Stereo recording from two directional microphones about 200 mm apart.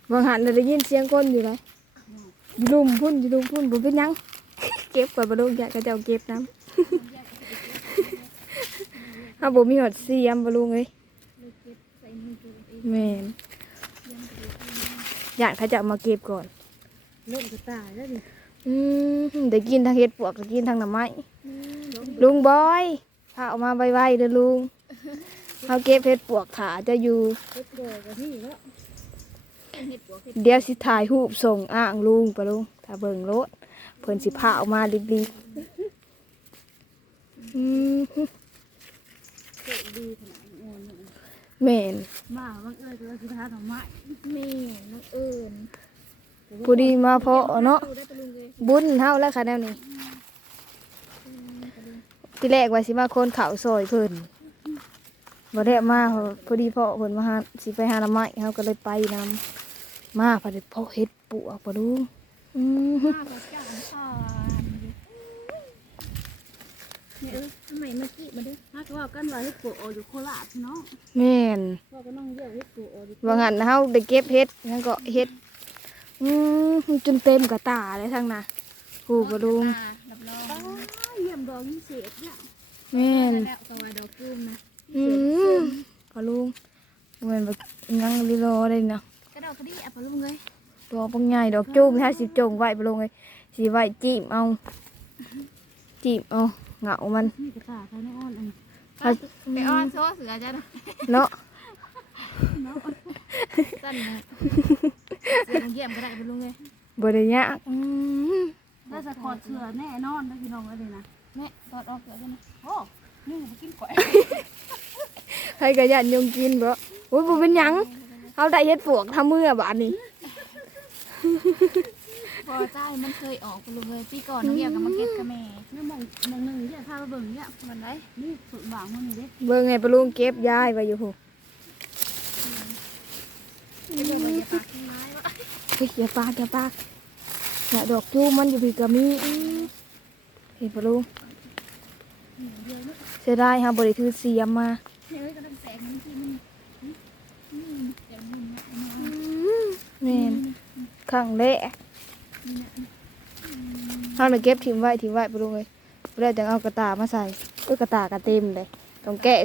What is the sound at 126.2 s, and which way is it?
Speech, 10° left (ahead or behind).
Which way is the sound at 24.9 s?
20° left (ahead or behind).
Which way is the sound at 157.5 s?
25° right (ahead or behind).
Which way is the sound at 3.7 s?
15° right (ahead or behind).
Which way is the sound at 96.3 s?
20° left (ahead or behind).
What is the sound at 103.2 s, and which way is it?
Speech, 15° left (ahead or behind).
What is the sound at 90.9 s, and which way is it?
Speech, 5° left (ahead or behind).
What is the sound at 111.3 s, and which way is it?
Speech, 25° left (ahead or behind).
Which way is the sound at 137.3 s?
20° right (ahead or behind).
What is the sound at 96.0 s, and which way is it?
Speech, 30° left (ahead or behind).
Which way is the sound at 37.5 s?
15° left (ahead or behind).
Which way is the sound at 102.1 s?
30° left (ahead or behind).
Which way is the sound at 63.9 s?
40° left (ahead or behind).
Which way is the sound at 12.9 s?
5° left (ahead or behind).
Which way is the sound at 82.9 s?
25° left (ahead or behind).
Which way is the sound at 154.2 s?
5° right (ahead or behind).